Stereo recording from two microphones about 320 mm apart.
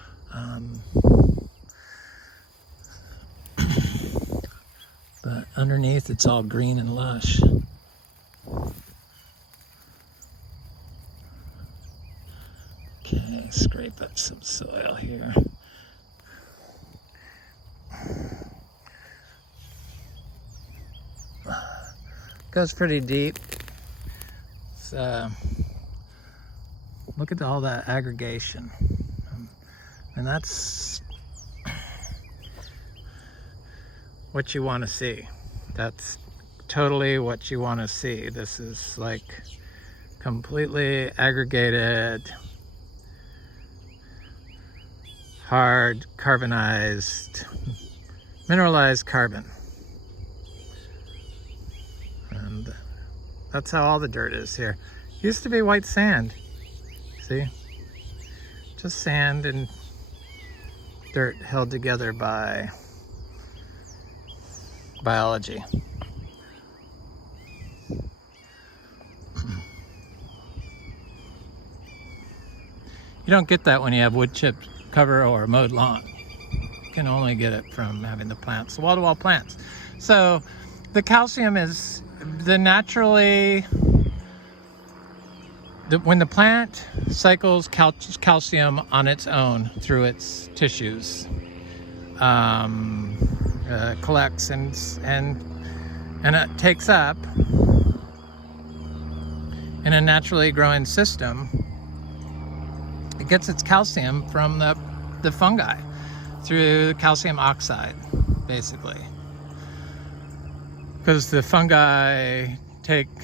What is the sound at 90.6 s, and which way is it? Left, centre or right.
Speech, centre.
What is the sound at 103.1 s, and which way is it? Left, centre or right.
Speech, centre.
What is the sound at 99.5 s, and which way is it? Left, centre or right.
Speech, centre.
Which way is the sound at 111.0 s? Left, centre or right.
Centre.